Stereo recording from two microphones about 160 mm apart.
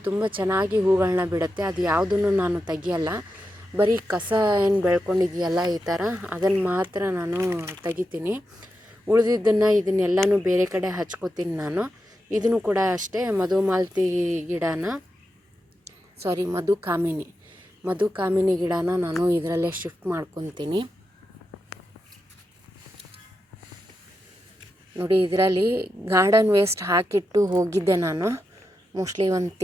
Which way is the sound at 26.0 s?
20° right (ahead or behind).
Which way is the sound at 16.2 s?
20° right (ahead or behind).